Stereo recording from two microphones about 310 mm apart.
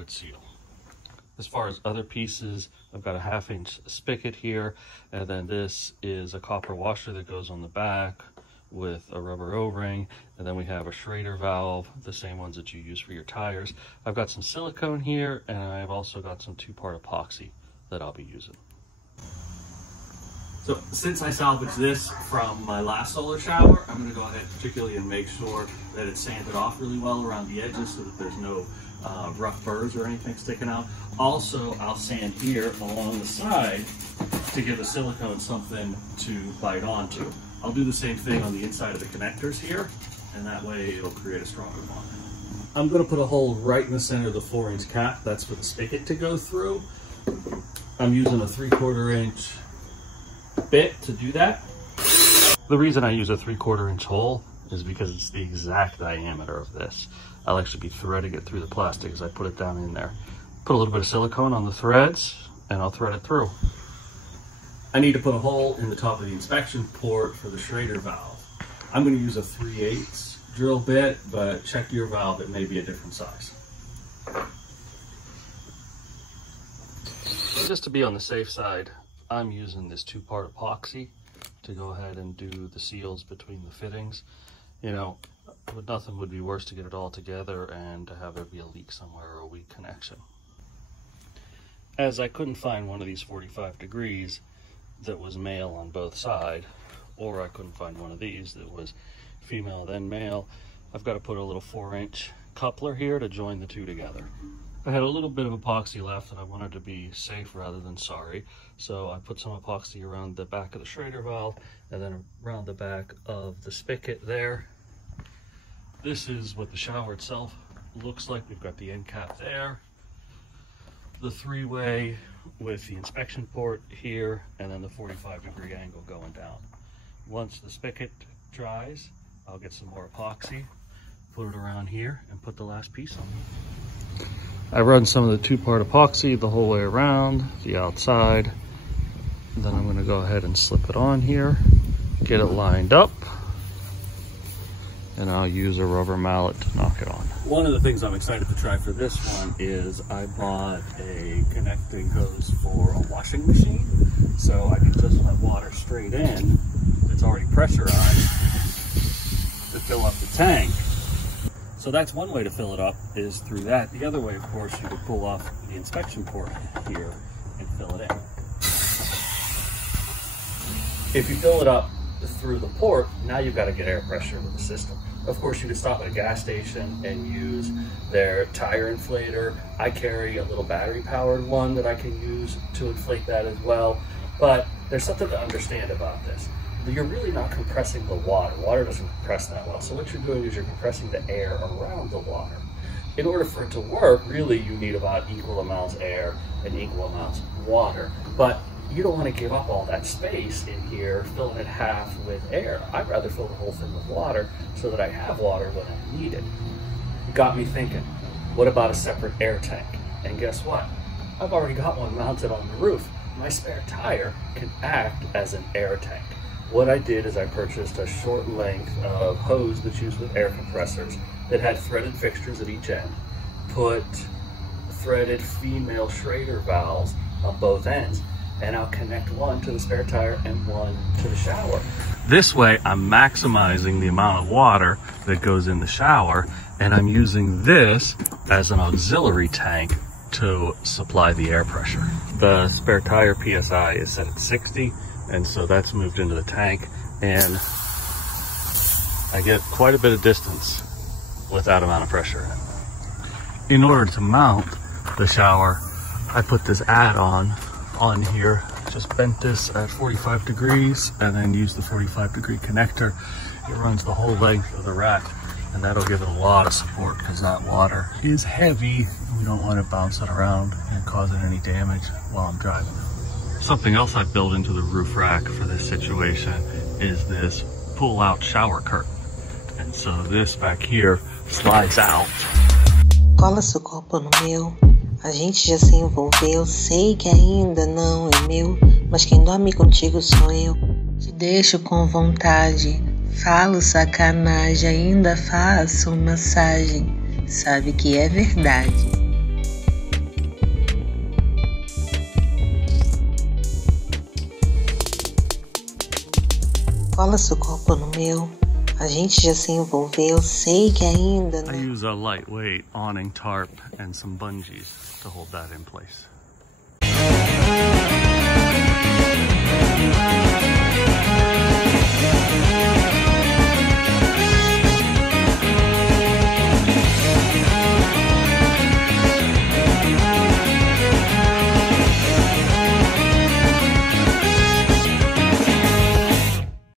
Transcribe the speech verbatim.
seal. As far as other pieces, I've got a half inch spigot here, and then this is a copper washer that goes on the back with a rubber O-ring, and then we have a Schrader valve, the same ones that you use for your tires. I've got some silicone here, and I've also got some two-part epoxy that I'll be using. So since I salvaged this from my last solar shower, I'm going to go ahead particularly and make sure that it's sanded off really well around the edges so that there's no uh, rough burrs or anything sticking out. Also, I'll sand here along the side to give the silicone something to bite onto. I'll do the same thing on the inside of the connectors here, and that way it'll create a stronger bond. I'm going to put a hole right in the center of the four inch cap. That's for the spigot to go through. I'm using a three quarter inch bit to do that. The reason I use a three quarter inch hole is because it's the exact diameter of this. I'll actually be threading it through the plastic as I put it down in there. Put a little bit of silicone on the threads and I'll thread it through. I need to put a hole in the top of the inspection port for the Schrader valve. I'm going to use a three eighths drill bit, but check your valve, it may be a different size. Just to be on the safe side, I'm using this two-part epoxy to go ahead and do the seals between the fittings. You know, nothing would be worse to get it all together and to have there be a leak somewhere or a weak connection. As I couldn't find one of these forty-five degrees that was male on both sides, or I couldn't find one of these that was female then male, I've got to put a little four inch coupler here to join the two together. I had a little bit of epoxy left and I wanted to be safe rather than sorry, so I put some epoxy around the back of the Schrader valve and then around the back of the spigot there. This is what the shower itself looks like. We've got the end cap there, the three-way with the inspection port here, and then the forty-five degree angle going down. Once the spigot dries, I'll get some more epoxy, put it around here, and put the last piece on. I run some of the two-part epoxy the whole way around, the outside. Then I'm going to go ahead and slip it on here, get it lined up, and I'll use a rubber mallet to knock it on. One of the things I'm excited to try for this one is I bought a connecting hose for a washing machine. So I can just let water straight in, it's already pressurized, to fill up the tank. So that's one way to fill it up, is through that. The other way, of course, you could pull off the inspection port here and fill it in. If you fill it up through the port, now you've got to get air pressure into the system. Of course, you can stop at a gas station and use their tire inflator. I carry a little battery-powered one that I can use to inflate that as well. But there's something to understand about this. You're really not compressing the water. Water doesn't compress that well. So what you're doing is you're compressing the air around the water. In order for it to work, really you need about equal amounts of air and equal amounts of water. But you don't want to give up all that space in here, filling it half with air. I'd rather fill the whole thing with water so that I have water when I need it. It got me thinking, what about a separate air tank? And guess what? I've already got one mounted on the roof. My spare tire can act as an air tank. What I did is I purchased a short length of hose that's used with air compressors that had threaded fixtures at each end, put threaded female Schrader valves on both ends, and I'll connect one to the spare tire and one to the shower. This way, I'm maximizing the amount of water that goes in the shower, and I'm using this as an auxiliary tank to supply the air pressure. The spare tire P S I is set at sixty, and so that's moved into the tank, and I get quite a bit of distance with that amount of pressure in it. In order to mount the shower, I put this add-on on here. Just bent this at forty-five degrees and then use the forty-five degree connector. It runs the whole length of the rack, and that'll give it a lot of support because that water is heavy. We don't want it bouncing around and causing any damage while I'm driving. Something else I built into the roof rack for this situation is this pull-out shower curtain. And so this back here slides out. Cola seu copo no meu. A gente já se envolveu. Sei que ainda não é meu, mas quem dorme contigo sou eu. Te deixo com vontade. Falo sacanagem, ainda faço massagem. Sabe que é verdade. Cola seu copo no meu. A gente já se envolveu. Sei que ainda não. I use a lightweight awning tarp and some bungees to hold that in place.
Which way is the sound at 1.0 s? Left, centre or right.
Centre.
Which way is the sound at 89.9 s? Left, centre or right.
Centre.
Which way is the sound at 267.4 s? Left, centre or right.
Centre.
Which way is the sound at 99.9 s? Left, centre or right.
Centre.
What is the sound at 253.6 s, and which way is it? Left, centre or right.
Speech, centre.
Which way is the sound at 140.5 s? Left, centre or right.
Left.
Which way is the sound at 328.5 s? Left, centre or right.
Centre.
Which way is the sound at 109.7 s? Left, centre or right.
Centre.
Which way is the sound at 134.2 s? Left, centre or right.
Centre.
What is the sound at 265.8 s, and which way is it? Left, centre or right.
Speech, centre.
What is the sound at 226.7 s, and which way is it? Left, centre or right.
Speech, centre.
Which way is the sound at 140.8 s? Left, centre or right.
Centre.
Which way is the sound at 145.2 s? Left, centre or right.
Centre.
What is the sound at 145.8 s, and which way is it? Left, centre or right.
Speech, centre.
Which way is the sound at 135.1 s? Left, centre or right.
Centre.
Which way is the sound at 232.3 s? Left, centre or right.
Centre.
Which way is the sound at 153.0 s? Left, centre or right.
Centre.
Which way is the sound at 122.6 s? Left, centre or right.
Centre.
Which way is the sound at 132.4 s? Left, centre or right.
Centre.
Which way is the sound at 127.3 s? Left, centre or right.
Centre.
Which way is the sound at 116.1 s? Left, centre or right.
Centre.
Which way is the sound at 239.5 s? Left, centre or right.
Centre.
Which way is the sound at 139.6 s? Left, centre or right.
Centre.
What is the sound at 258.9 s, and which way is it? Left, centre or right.
Speech, centre.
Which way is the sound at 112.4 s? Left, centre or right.
Centre.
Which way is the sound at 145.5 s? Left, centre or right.
Left.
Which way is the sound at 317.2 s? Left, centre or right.
Centre.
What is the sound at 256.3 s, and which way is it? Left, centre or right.
Speech, centre.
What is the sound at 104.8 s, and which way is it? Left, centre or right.
Speech, centre.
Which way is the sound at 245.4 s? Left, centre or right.
Centre.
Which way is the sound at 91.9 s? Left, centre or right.
Centre.